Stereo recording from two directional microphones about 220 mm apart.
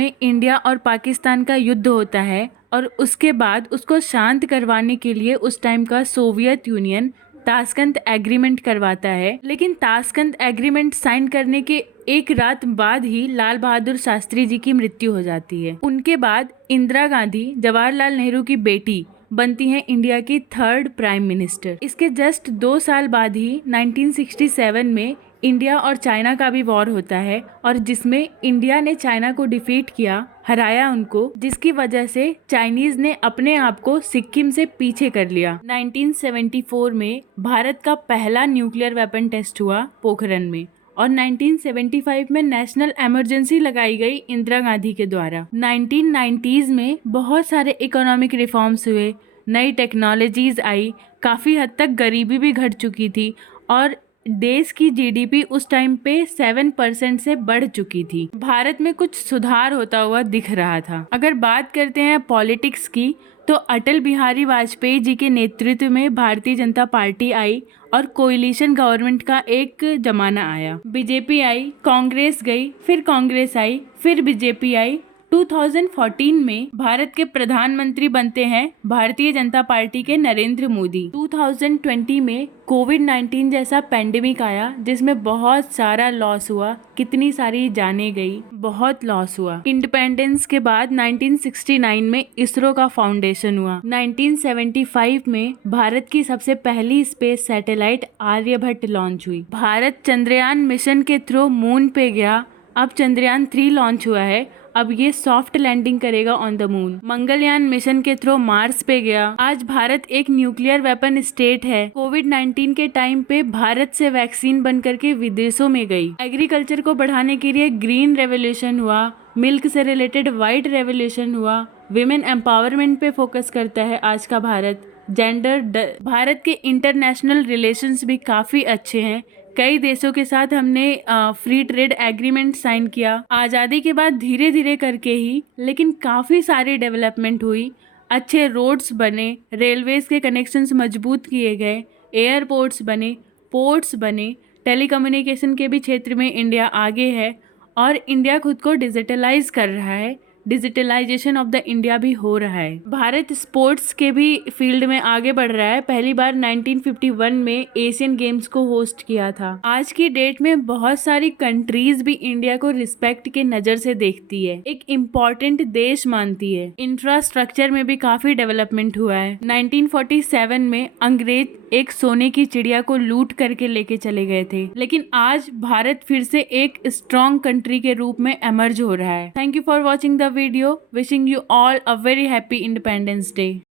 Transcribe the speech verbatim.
India और पाकिस्तान का युद्ध होता है और उसके बाद उसको शांत करवाने के लिए उस टाइम का सोवियत यूनियन ताशकंद एग्रीमेंट करवाता है। लेकिन ताशकंद एग्रीमेंट साइन करने के एक रात बाद ही लाल बहादुर शास्त्री जी की मृत्यु हो जाती है। उनके बाद इंदिरा गांधी, जवाहरलाल नेहरू की बेटी, बनती हैं इंडिया की थर्ड प्राइम मिनिस्टर। इसके जस्ट दो साल बाद ही नाइनटीन सिक्सटी सेवन में इंडिया और चाइना का भी वॉर होता है और जिसमें इंडिया ने चाइना को डिफीट किया, हराया उनको, जिसकी वजह से चाइनीज ने अपने आप को सिक्किम से पीछे कर लिया। नाइनटीन सेवेंटी फोर में भारत का पहला न्यूक्लियर वेपन टेस्ट हुआ पोखरण में और नाइनटीन सेवेंटी फाइव में नेशनल इमरजेंसी लगाई गई इंदिरा गांधी के द्वारा। नाइनटीन नाइंटीज़ में बहुत सारे इकोनॉमिक रिफॉर्म्स हुए, नई टेक्नोलॉजीज आई, काफ़ी हद तक गरीबी भी घट चुकी थी और देश की जीडीपी उस टाइम पे सेवन परसेंट से बढ़ चुकी थी। भारत में कुछ सुधार होता हुआ दिख रहा था। अगर बात करते हैं पॉलिटिक्स की तो अटल बिहारी वाजपेयी जी के नेतृत्व में भारतीय जनता पार्टी आई और कोएलिशन गवर्नमेंट का एक जमाना आया। बीजेपी आई, कांग्रेस गई, फिर कांग्रेस आई, फिर बीजेपी आई। टू थाउजेंड फोर्टीन में भारत के प्रधानमंत्री बनते हैं भारतीय जनता पार्टी के Narendra Modi. Two thousand twenty में कोविड नाइन्टीन जैसा पेंडेमिक आया जिसमें बहुत सारा लॉस हुआ, कितनी सारी जानें गई, बहुत लॉस हुआ। इंडिपेंडेंस के बाद नाइनटीन सिक्सटी नाइन में इसरो का फाउंडेशन हुआ। नाइनटीन सेवेंटी फाइव में भारत की सबसे पहली स्पेस सैटेलाइट आर्यभट्ट लॉन्च हुई। भारत चंद्रयान मिशन के थ्रू मून पे गया। अब चंद्रयान थ्री लॉन्च हुआ है, अब ये सॉफ्ट लैंडिंग करेगा on the moon. Mangalyaan mission के थ्रू मार्स पे गया। आज भारत एक न्यूक्लियर वेपन स्टेट है। कोविड नाइन्टीन के टाइम पे भारत से वैक्सीन बन करके विदेशों में गई। एग्रीकल्चर को बढ़ाने के लिए ग्रीन रेवोल्यूशन हुआ, मिल्क से रिलेटेड व्हाइट रेवोल्यूशन हुआ, विमेन एम्पावरमेंट पे फोकस करता है आज का भारत। जेंडर, भारत के इंटरनेशनल रिलेशंस भी काफी अच्छे हैं। कई देशों के साथ हमने फ्री ट्रेड एग्रीमेंट साइन किया। आज़ादी के बाद धीरे धीरे करके ही, लेकिन काफ़ी सारी डेवलपमेंट हुई। अच्छे रोड्स बने, रेलवेज के कनेक्शंस मजबूत किए गए, एयरपोर्ट्स बने, पोर्ट्स बने, टेलीकम्युनिकेशन के भी क्षेत्र में इंडिया आगे है और इंडिया खुद को डिजिटलाइज कर रहा है। डिजिटलाइजेशन ऑफ द इंडिया भी हो रहा है। भारत स्पोर्ट्स के भी फील्ड में आगे बढ़ रहा है। पहली बार नाइनटीन फिफ्टी वन में एशियन गेम्स को होस्ट किया था। आज की डेट में बहुत सारी कंट्रीज भी इंडिया को रिस्पेक्ट के नज़र से देखती है, एक इम्पॉर्टेंट देश मानती है। इंफ्रास्ट्रक्चर में भी काफ़ी डेवलपमेंट हुआ है। नाइनटीन फोर्टी सेवन में अंग्रेज एक सोने की चिड़िया को लूट करके लेके चले गए थे, लेकिन आज भारत फिर से एक स्ट्रॉन्ग कंट्री के रूप में एमर्ज हो रहा है। Thank you for watching the video. Wishing you all a very happy Independence Day.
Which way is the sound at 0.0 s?
40° right (ahead or behind).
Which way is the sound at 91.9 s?
40° right (ahead or behind).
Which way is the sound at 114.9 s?
35° right (ahead or behind).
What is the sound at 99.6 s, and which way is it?
A woman's voice, 45° right (ahead or behind).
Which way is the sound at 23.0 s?
45° right (ahead or behind).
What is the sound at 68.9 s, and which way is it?
Speech, 40° right (ahead or behind).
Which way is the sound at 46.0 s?
30° right (ahead or behind).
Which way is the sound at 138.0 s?
35° right (ahead or behind).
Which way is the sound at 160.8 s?
30° right (ahead or behind).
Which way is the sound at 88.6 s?
45° right (ahead or behind).